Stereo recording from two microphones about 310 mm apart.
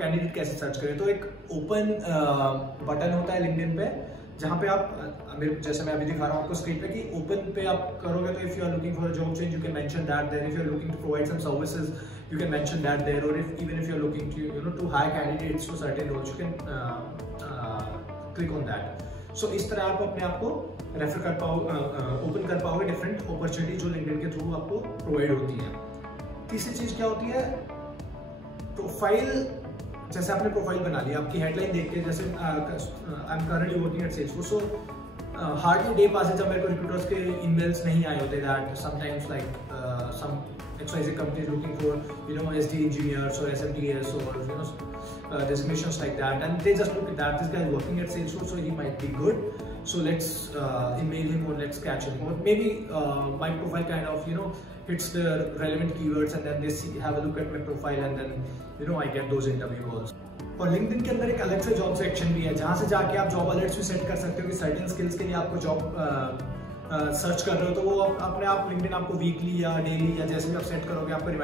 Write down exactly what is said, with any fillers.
Candidate कैसे search करें, तो एक ओपन बटन होता है लिंक्डइन पे जहाँ पे आप, जैसे मैं अभी दिखा रहा हूँ आपको स्क्रीन पे, कि ओपन पे आप करोगे तो if you are looking for a job change you can mention that there, if you are looking to provide some services you can mention that there, or if even if you are looking to you know to hire candidates for certain roles you can uh, uh, click on that. So इस तरह आप अपने आप को refer कर पाओ open uh, कर पाओगे डिफरेंट अपॉर्चुनिटी जो लिंक्डइन के थ्रू आपको प्रोवाइड होती है। तीसरी चीज क्या होती है, प्रोफाइल। जैसे आपने प्रोफाइल बना लिया, आपकी हेडलाइन देख के, जैसे I am currently working at Salesforce, so hardly day पास है जब मेरे को रिक्रूटर्स के ईमेल्स नहीं आए होते that sometimes like some X Y Z company is looking for you know S D engineers or S M T S or you know uh, designations like that, and they just look at that, this guy is working at Salesforce so he might be good, so let's uh, email him or let's catch him, or maybe uh, my profile kind of you know hits the relevant keywords and then they see, have a look at my profile and then you know I get those interview calls. और LinkedIn के अंदर एक अलग से job section भी है जहाँ से जाके आप जॉब अलर्ट्स भी सेट कर सकते हो कि सर्टेन स्किल्स के लिए आपको जॉब सर्च कर रहे हो, तो वो अपने आप लिंक्डइन आपको वीकली या डेली या जैसे भी आप सेट करोगे आपको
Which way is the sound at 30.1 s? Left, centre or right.
Centre.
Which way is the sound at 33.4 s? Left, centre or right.
Centre.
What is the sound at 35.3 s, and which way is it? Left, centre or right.
Speech, centre.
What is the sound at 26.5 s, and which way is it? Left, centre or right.
Speech, centre.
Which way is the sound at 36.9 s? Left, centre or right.
Centre.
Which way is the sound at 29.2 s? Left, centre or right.
Centre.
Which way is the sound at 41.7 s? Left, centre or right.
Centre.